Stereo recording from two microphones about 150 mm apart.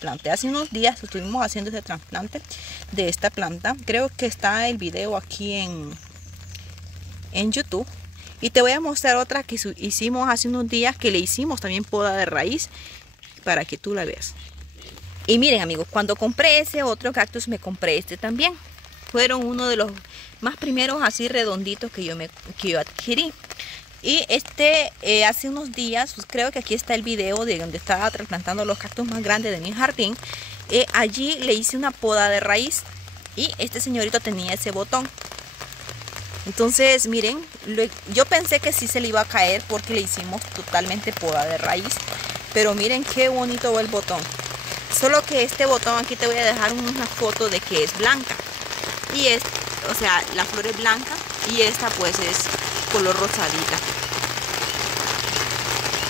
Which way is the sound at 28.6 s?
5° left (ahead or behind).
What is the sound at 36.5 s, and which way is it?
Speech, 10° right (ahead or behind).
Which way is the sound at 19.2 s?
5° left (ahead or behind).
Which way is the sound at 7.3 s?
20° right (ahead or behind).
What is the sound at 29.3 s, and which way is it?
Speech, 5° right (ahead or behind).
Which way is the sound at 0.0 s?
15° right (ahead or behind).